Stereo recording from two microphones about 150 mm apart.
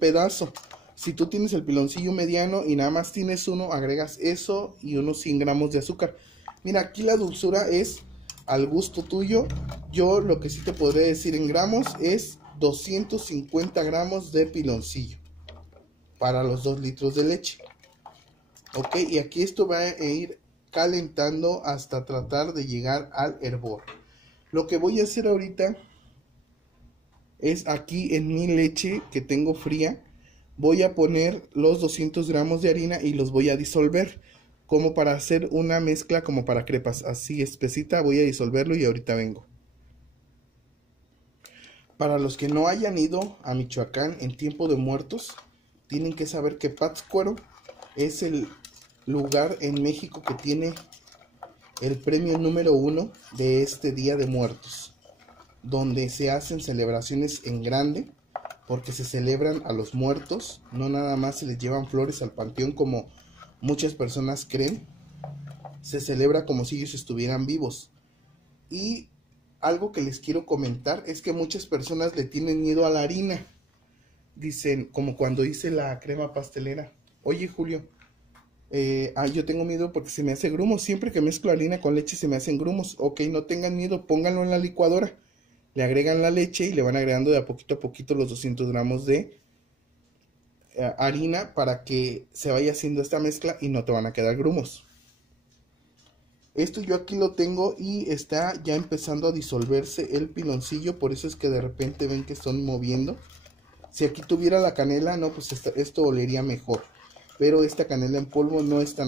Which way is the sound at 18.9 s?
45° right (ahead or behind).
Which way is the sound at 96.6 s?
35° right (ahead or behind).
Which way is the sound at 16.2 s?
45° right (ahead or behind).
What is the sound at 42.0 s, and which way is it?
Speech, 35° right (ahead or behind).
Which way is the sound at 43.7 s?
50° right (ahead or behind).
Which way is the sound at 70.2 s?
40° right (ahead or behind).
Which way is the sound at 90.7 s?
50° right (ahead or behind).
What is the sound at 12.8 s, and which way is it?
Speech, 45° right (ahead or behind).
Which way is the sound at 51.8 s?
45° right (ahead or behind).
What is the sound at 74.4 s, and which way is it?
Speech, 55° right (ahead or behind).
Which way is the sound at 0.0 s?
40° right (ahead or behind).